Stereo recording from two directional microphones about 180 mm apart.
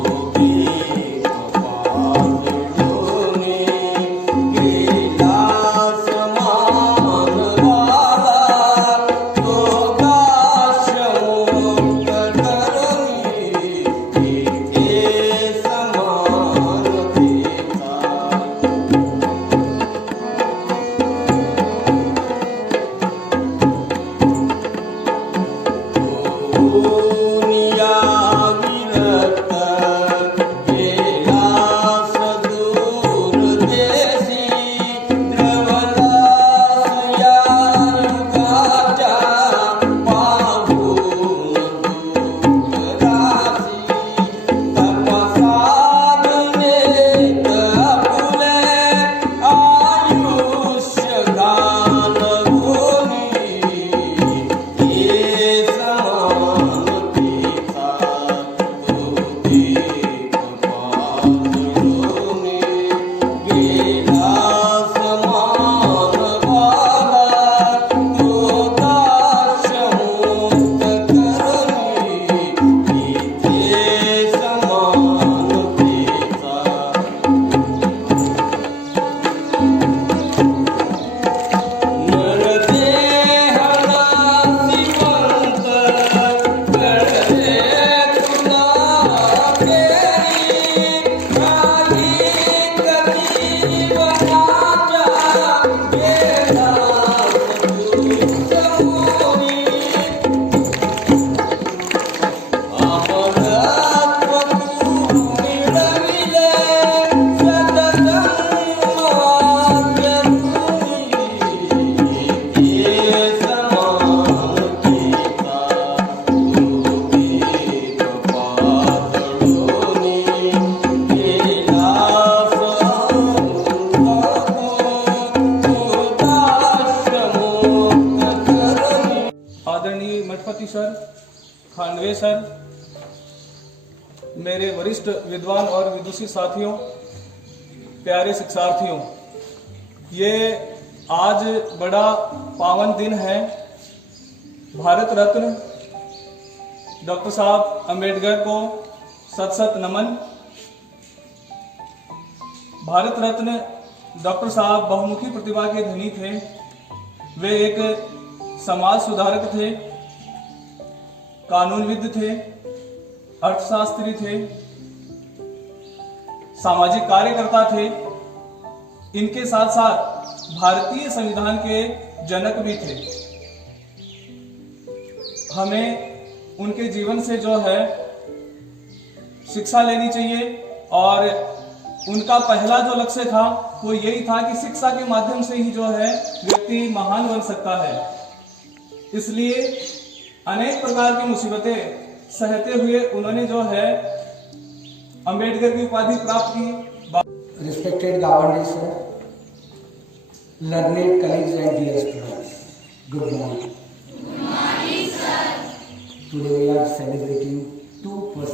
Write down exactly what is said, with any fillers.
आदरणीय Mathapati sir, खानवे sir, मेरे वरिष्ठ विद्वान और विदुषी साथियों, प्यारे शिक्षार्थियों, ये आज बड़ा पावन दिन है। भारत रत्न डॉक्टर साहब अंबेडकर को सत सत नमन। भारत रत्न डॉक्टर साहब बहुमुखी प्रतिभा के धनी थे। वे एक समाज सुधारक थे, कानूनविद थे, अर्थशास्त्री थे, सामाजिक कार्यकर्ता थे। इनके साथ साथ भारतीय संविधान के जनक भी थे। हमें उनके जीवन से जो है शिक्षा लेनी चाहिए और उनका पहला जो लक्ष्य था वो यही था कि शिक्षा के माध्यम से ही जो है व्यक्ति महान बन सकता है। इसलिए अनेक प्रकार की मुसीबतें सहते हुए उन्होंने जो है अंबेडकर की उपाधि प्राप्त की। Respected governor sir, learned colleagues end Deere students, good morning. Good morning, sir. Today we are celebrating two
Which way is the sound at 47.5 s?
15° right (ahead or behind).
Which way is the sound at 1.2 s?
10° left (ahead or behind).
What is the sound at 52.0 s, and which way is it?
Music, 15° right (ahead or behind).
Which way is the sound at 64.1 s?
15° right (ahead or behind).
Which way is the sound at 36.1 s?
15° right (ahead or behind).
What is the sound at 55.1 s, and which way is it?
Music, 15° right (ahead or behind).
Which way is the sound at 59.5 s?
15° right (ahead or behind).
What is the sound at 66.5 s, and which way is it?
Music, 20° right (ahead or behind).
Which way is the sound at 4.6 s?
15° right (ahead or behind).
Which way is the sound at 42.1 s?
10° left (ahead or behind).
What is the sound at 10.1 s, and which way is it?
Music, 20° right (ahead or behind).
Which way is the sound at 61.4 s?
10° left (ahead or behind).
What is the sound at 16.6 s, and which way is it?
Music, 5° left (ahead or behind).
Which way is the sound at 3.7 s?
10° left (ahead or behind).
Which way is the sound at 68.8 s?
15° right (ahead or behind).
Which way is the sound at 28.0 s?
15° right (ahead or behind).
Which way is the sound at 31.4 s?
20° right (ahead or behind).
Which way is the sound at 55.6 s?
10° left (ahead or behind).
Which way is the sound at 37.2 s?
15° right (ahead or behind).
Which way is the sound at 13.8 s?
10° left (ahead or behind).